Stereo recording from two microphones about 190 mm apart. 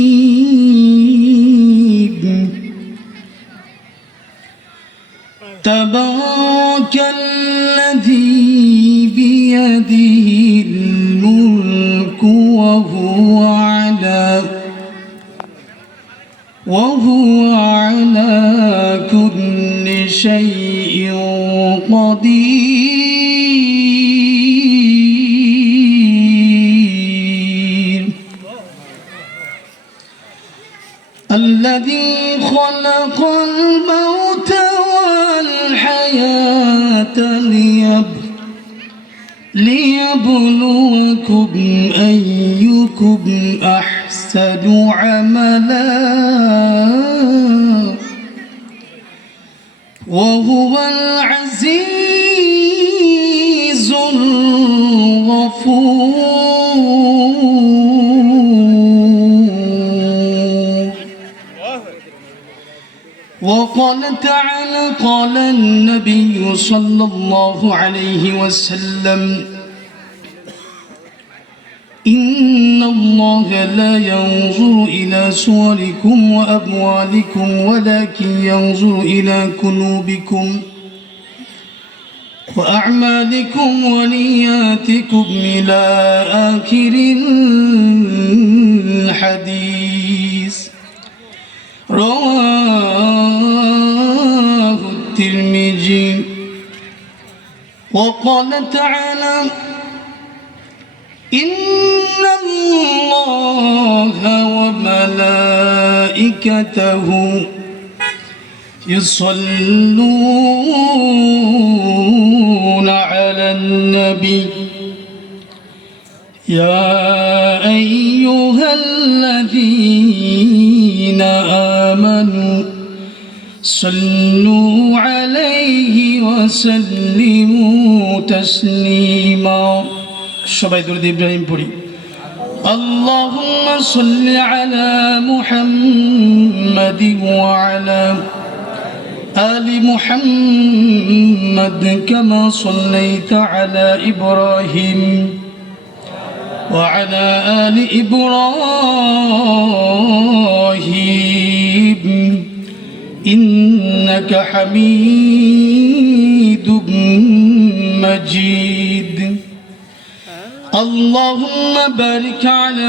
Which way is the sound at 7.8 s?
65° left (ahead or behind).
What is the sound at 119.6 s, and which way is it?
Music, 30° left (ahead or behind).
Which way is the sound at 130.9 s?
30° left (ahead or behind).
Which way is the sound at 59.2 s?
60° left (ahead or behind).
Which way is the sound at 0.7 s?
65° left (ahead or behind).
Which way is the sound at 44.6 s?
65° left (ahead or behind).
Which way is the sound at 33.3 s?
65° left (ahead or behind).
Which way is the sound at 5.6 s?
65° left (ahead or behind).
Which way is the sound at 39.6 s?
50° left (ahead or behind).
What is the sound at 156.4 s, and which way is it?
Music, 30° left (ahead or behind).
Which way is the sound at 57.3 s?
65° left (ahead or behind).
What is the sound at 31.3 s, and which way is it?
Mantra, 65° left (ahead or behind).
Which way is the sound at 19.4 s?
60° left (ahead or behind).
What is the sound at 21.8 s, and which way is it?
Mantra, 30° left (ahead or behind).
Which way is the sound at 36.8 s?
60° left (ahead or behind).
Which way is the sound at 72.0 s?
65° left (ahead or behind).